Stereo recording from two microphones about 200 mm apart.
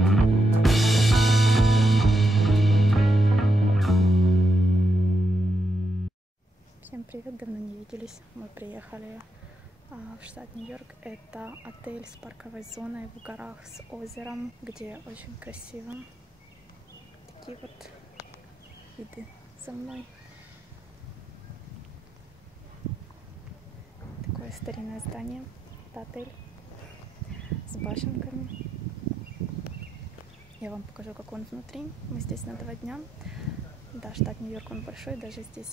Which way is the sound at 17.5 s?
30° left (ahead or behind).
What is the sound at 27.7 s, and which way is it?
Speech, 5° left (ahead or behind).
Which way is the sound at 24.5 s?
Centre (ahead or behind).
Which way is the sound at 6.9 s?
5° right (ahead or behind).